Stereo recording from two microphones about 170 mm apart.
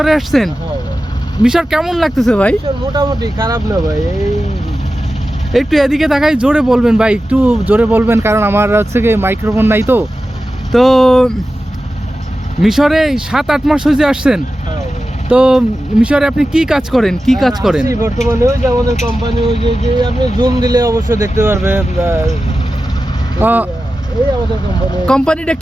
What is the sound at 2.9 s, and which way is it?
Speech, 20° right (ahead or behind).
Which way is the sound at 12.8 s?
Centre (ahead or behind).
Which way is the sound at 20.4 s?
25° right (ahead or behind).